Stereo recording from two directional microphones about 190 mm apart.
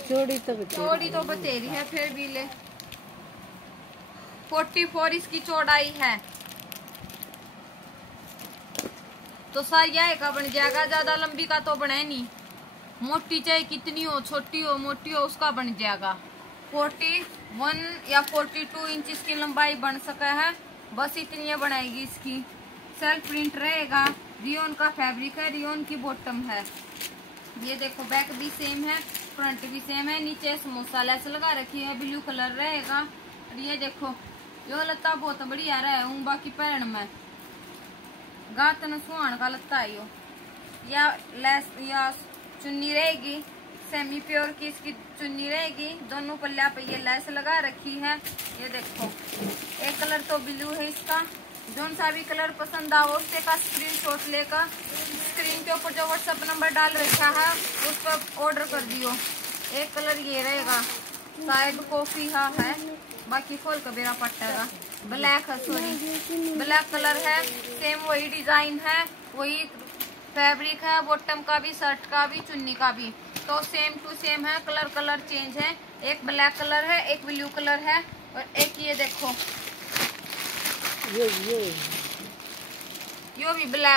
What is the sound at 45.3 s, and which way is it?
A woman's voice, 5° left (ahead or behind).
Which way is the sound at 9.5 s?
Centre (ahead or behind).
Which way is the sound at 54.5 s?
15° left (ahead or behind).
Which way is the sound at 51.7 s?
10° left (ahead or behind).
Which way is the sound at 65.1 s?
10° left (ahead or behind).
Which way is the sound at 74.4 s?
10° left (ahead or behind).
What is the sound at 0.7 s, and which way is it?
Speech, 20° right (ahead or behind).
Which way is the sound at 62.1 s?
10° left (ahead or behind).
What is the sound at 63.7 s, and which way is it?
A woman's voice, 15° left (ahead or behind).